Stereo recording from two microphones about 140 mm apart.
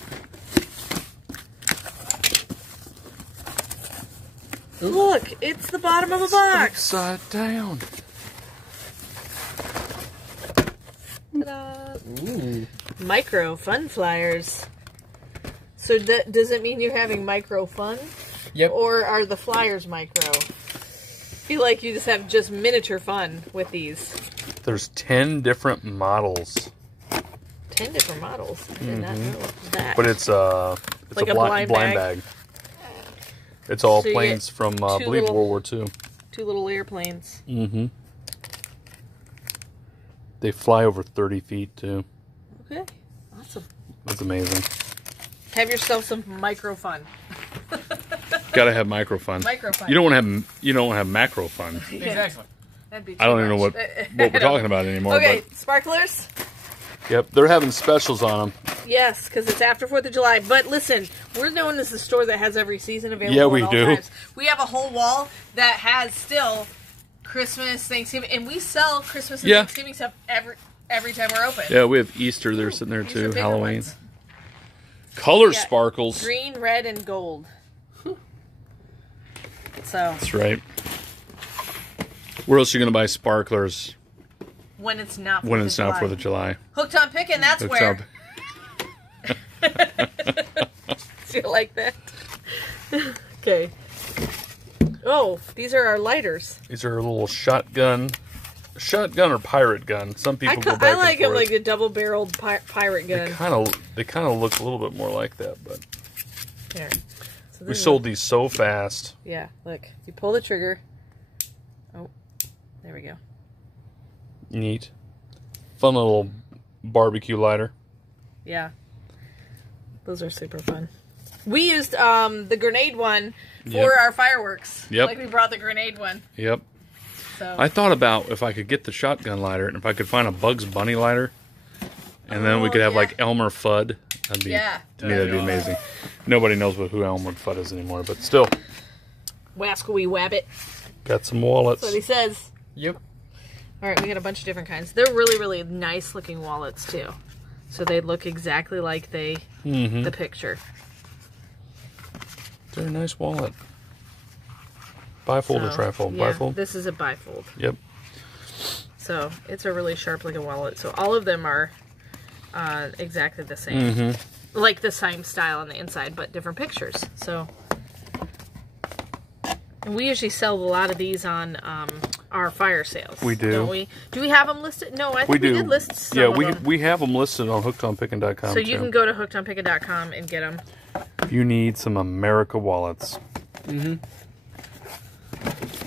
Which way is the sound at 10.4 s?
5° right (ahead or behind).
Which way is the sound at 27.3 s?
5° right (ahead or behind).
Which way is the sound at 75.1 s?
Centre (ahead or behind).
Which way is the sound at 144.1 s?
Centre (ahead or behind).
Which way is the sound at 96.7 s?
Centre (ahead or behind).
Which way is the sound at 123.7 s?
Centre (ahead or behind).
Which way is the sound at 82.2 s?
Centre (ahead or behind).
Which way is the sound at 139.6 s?
10° right (ahead or behind).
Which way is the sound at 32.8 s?
20° right (ahead or behind).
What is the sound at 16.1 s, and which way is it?
Speech, 20° right (ahead or behind).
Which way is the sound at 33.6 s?
Centre (ahead or behind).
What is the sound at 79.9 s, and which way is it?
Speech, centre (ahead or behind).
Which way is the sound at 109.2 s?
20° right (ahead or behind).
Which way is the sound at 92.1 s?
Centre (ahead or behind).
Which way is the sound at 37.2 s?
Centre (ahead or behind).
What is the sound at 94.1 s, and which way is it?
Vehicle, 20° right (ahead or behind).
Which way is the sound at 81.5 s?
10° right (ahead or behind).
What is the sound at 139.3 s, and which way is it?
Tick-tock, 5° right (ahead or behind).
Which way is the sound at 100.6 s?
15° right (ahead or behind).